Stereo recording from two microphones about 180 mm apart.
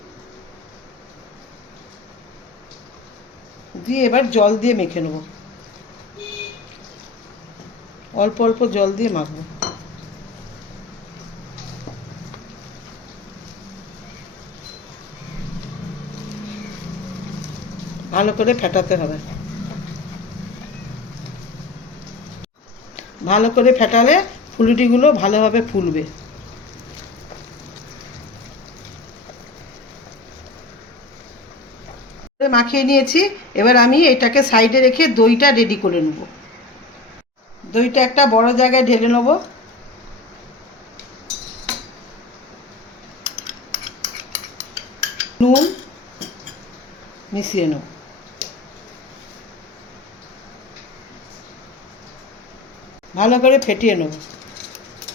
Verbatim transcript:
দিয়ে এবার জল দিয়ে মেখে নেব, অল্প অল্প জল দিয়ে মাখবো। ভালো করে ফেটাতে হবে, ভালো করে ফেটালে ফুলুরিগুলো ভালোভাবে ফুলবে। মাখিয়ে নিয়েছি, এবার আমি এটাকে সাইডে রেখে দইটা রেডি করে নেব। দইটা একটা বড় জায়গায় ঢেলে নেব। নুন মিশিয়ে নেব। ভালো করে ফেটিয়ে নেব।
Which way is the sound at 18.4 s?
45° left (ahead or behind).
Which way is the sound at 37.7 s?
40° left (ahead or behind).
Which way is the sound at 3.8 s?
40° left (ahead or behind).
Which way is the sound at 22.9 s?
40° left (ahead or behind).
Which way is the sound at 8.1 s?
45° left (ahead or behind).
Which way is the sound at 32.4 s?
55° left (ahead or behind).